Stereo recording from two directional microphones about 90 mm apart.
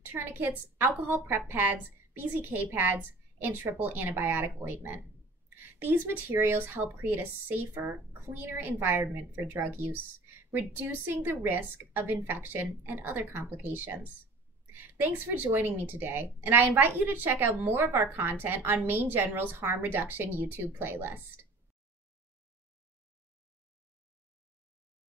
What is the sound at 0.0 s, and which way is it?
Speech, 20° right (ahead or behind).